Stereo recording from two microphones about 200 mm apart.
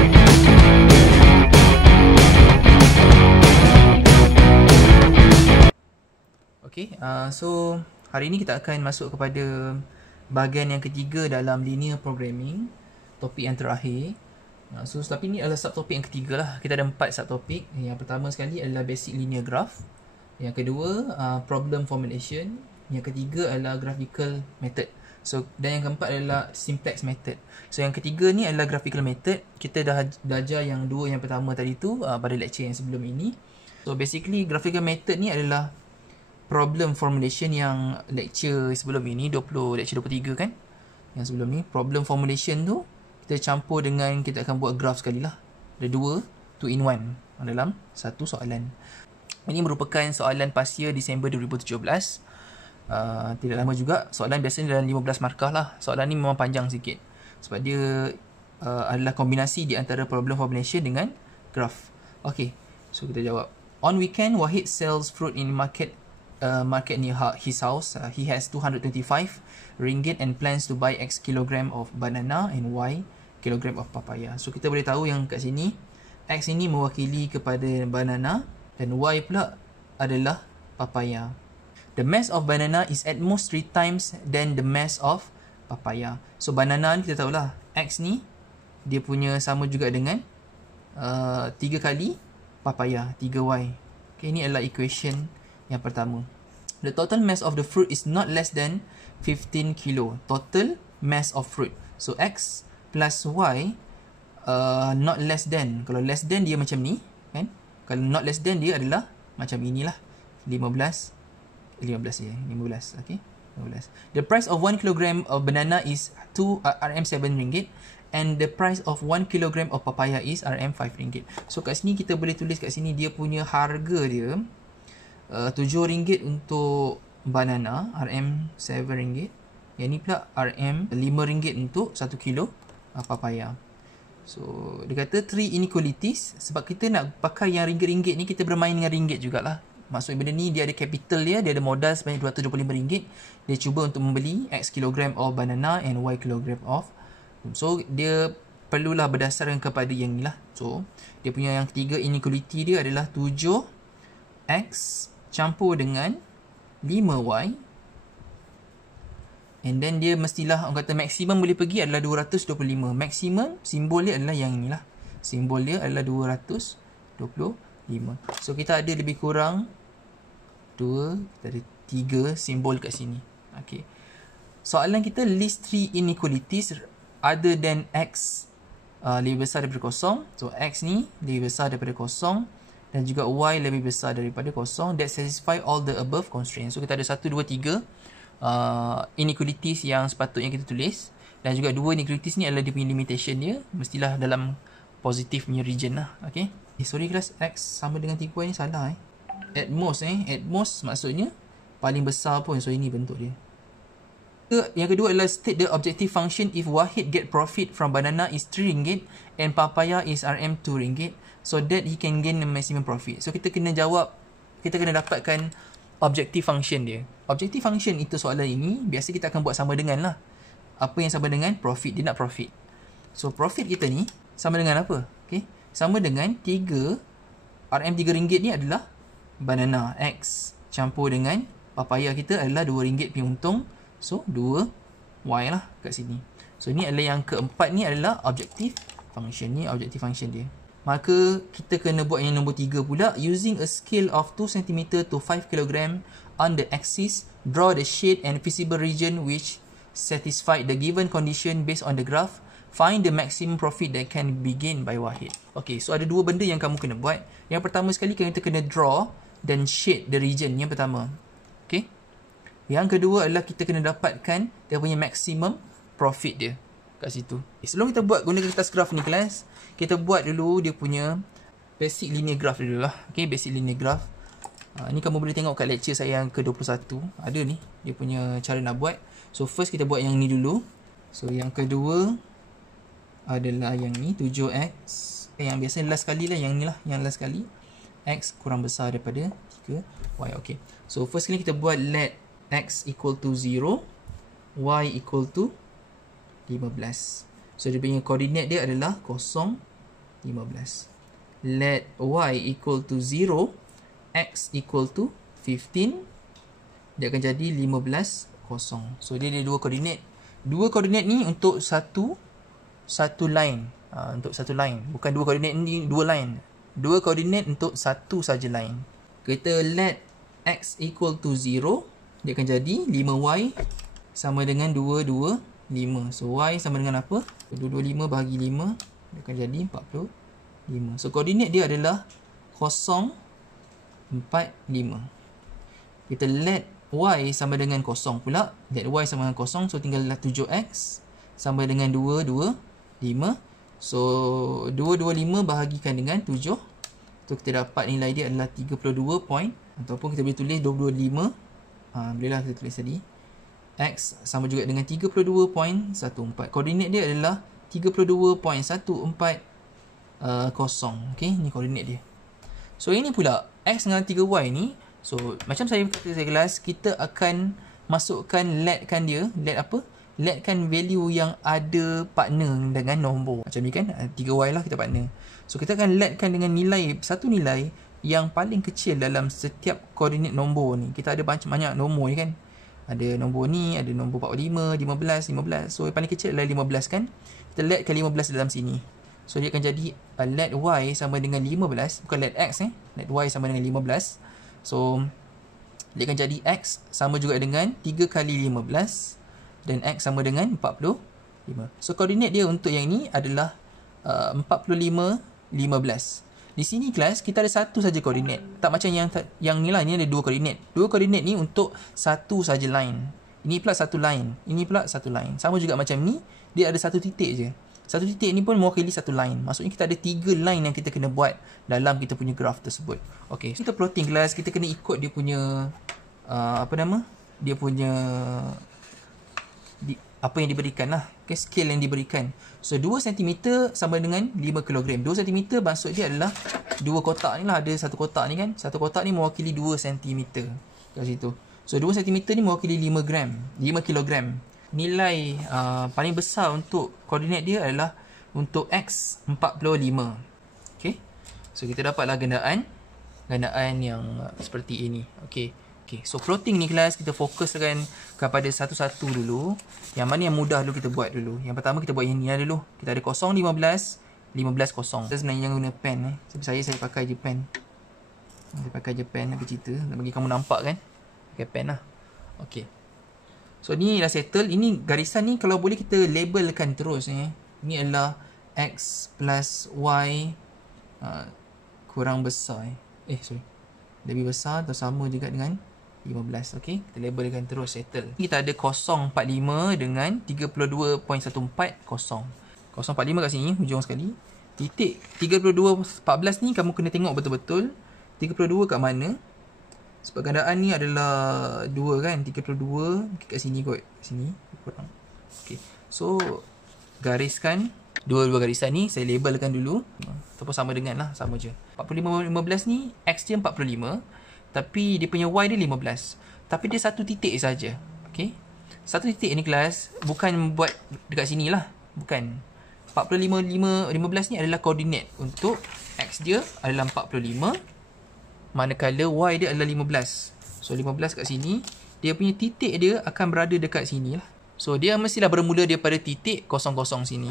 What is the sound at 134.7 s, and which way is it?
Speech, 15° right (ahead or behind).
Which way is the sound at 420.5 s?
20° right (ahead or behind).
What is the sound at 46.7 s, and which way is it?
Speech, 15° right (ahead or behind).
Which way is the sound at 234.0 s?
15° right (ahead or behind).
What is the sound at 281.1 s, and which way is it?
Speech, 20° right (ahead or behind).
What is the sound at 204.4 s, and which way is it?
Speech, 10° right (ahead or behind).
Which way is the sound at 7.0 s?
10° right (ahead or behind).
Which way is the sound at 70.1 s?
15° right (ahead or behind).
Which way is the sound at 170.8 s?
15° right (ahead or behind).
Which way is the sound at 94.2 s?
15° right (ahead or behind).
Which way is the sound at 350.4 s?
25° right (ahead or behind).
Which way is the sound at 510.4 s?
5° right (ahead or behind).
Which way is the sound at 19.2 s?
15° right (ahead or behind).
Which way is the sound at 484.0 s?
15° right (ahead or behind).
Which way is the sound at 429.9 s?
10° right (ahead or behind).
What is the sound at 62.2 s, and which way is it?
Speech, 15° right (ahead or behind).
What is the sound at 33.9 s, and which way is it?
Speech, 10° right (ahead or behind).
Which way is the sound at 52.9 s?
10° right (ahead or behind).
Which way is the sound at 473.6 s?
10° right (ahead or behind).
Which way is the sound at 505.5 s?
5° right (ahead or behind).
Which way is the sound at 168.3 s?
15° right (ahead or behind).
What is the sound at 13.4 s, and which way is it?
Speech, 20° right (ahead or behind).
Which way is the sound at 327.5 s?
20° right (ahead or behind).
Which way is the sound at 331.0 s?
25° right (ahead or behind).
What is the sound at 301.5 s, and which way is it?
Speech, 20° right (ahead or behind).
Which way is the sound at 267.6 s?
15° right (ahead or behind).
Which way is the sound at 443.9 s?
20° right (ahead or behind).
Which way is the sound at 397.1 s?
20° right (ahead or behind).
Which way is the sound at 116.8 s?
15° right (ahead or behind).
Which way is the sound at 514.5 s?
5° right (ahead or behind).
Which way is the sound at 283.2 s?
20° right (ahead or behind).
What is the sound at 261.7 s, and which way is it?
Speech, 5° right (ahead or behind).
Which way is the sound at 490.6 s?
10° right (ahead or behind).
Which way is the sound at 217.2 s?
15° right (ahead or behind).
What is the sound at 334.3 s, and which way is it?
Speech, 25° right (ahead or behind).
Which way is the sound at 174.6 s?
15° right (ahead or behind).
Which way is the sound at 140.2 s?
15° right (ahead or behind).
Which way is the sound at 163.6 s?
15° right (ahead or behind).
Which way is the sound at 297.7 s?
20° right (ahead or behind).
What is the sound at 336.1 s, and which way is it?
Speech, 20° right (ahead or behind).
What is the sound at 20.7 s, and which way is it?
Speech, 25° right (ahead or behind).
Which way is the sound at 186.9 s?
5° right (ahead or behind).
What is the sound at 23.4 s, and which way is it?
Speech, 25° right (ahead or behind).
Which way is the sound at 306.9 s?
20° right (ahead or behind).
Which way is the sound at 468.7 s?
15° right (ahead or behind).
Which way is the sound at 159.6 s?
15° right (ahead or behind).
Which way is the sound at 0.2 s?
Centre (ahead or behind).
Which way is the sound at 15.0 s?
20° right (ahead or behind).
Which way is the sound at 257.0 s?
15° right (ahead or behind).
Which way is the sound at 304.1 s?
20° right (ahead or behind).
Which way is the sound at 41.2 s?
20° right (ahead or behind).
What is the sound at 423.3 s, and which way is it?
Speech, 10° right (ahead or behind).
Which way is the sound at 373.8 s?
20° right (ahead or behind).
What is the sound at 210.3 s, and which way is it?
Speech, 10° right (ahead or behind).